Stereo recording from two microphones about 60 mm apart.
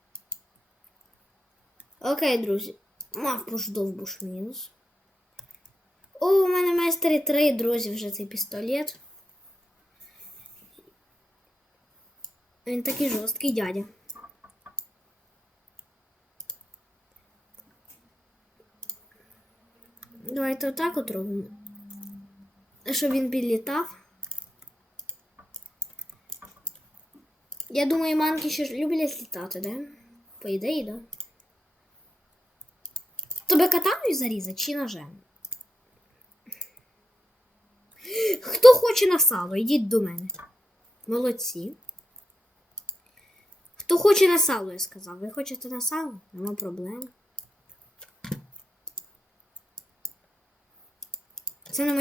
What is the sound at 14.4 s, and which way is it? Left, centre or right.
Chicken, right.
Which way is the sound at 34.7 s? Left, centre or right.
Centre.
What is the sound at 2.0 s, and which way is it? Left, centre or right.
Speech, centre.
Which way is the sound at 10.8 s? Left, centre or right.
Centre.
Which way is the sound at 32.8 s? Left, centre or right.
Centre.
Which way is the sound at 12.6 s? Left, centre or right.
Centre.